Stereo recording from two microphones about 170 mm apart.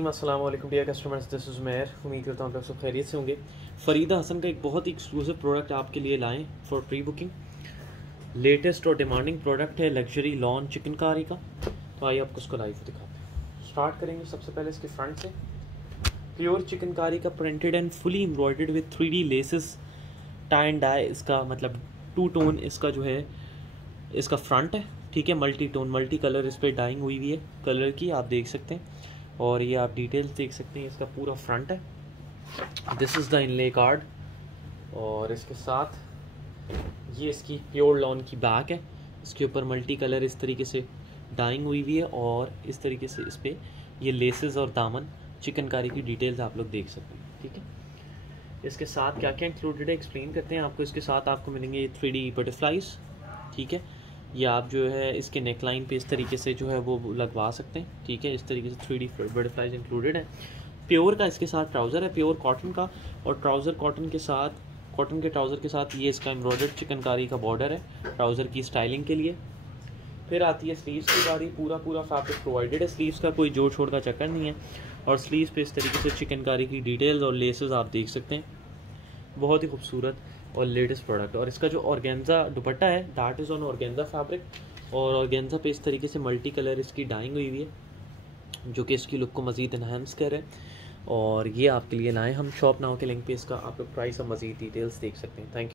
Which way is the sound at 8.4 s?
65° right (ahead or behind).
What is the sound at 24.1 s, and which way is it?
Speech, 40° right (ahead or behind).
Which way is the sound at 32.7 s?
80° right.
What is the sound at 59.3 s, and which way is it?
Speech, 60° right (ahead or behind).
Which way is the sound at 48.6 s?
55° right (ahead or behind).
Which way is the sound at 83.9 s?
30° right (ahead or behind).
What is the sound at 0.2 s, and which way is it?
Speech, 10° right (ahead or behind).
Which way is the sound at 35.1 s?
25° right (ahead or behind).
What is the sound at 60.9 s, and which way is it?
Speech, 40° right (ahead or behind).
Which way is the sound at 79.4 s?
60° right (ahead or behind).